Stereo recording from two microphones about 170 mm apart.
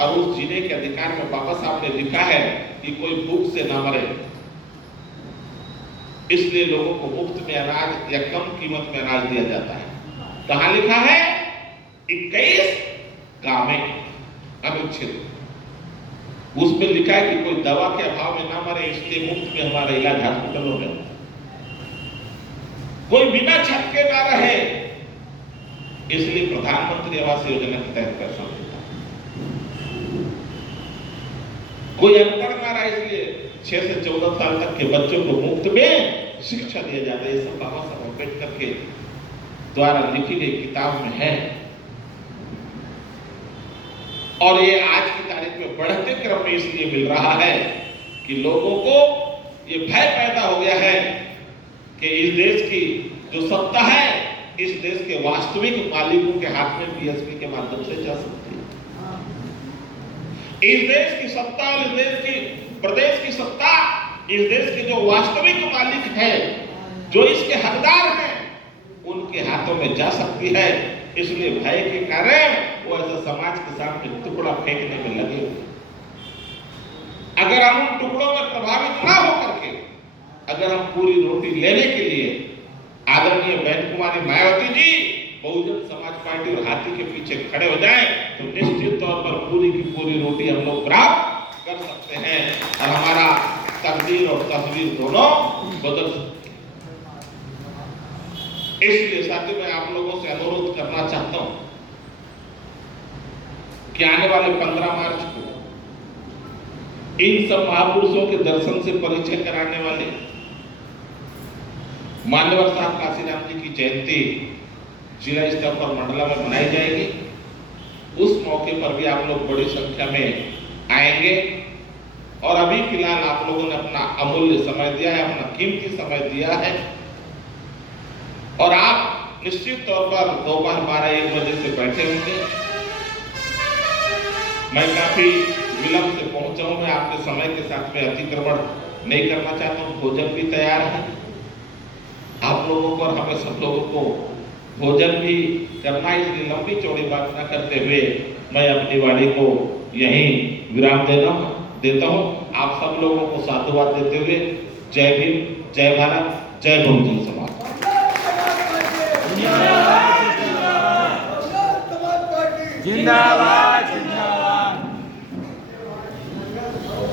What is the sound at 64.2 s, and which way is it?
A man's voice, 75° left (ahead or behind).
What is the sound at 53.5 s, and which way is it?
A man's voice, 75° left (ahead or behind).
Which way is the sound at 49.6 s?
75° left (ahead or behind).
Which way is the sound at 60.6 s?
75° left (ahead or behind).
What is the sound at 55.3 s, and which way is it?
A man's voice, 85° left.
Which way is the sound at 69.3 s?
75° left (ahead or behind).